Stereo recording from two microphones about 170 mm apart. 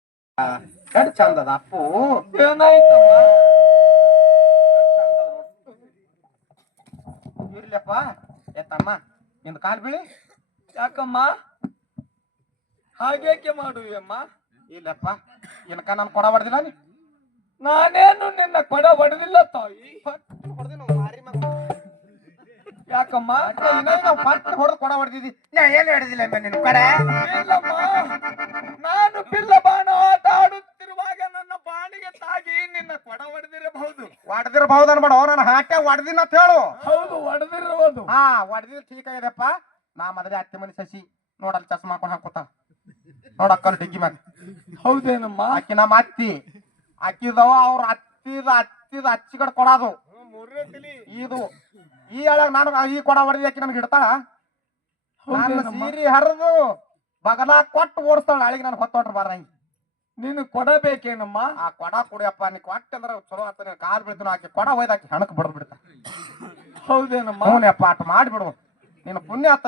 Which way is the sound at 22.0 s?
65° left (ahead or behind).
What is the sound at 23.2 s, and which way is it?
A man's voice, 30° left (ahead or behind).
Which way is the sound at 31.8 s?
5° left (ahead or behind).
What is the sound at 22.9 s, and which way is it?
Speech, 30° left (ahead or behind).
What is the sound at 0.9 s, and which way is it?
Speech, 35° left (ahead or behind).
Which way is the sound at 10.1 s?
5° right (ahead or behind).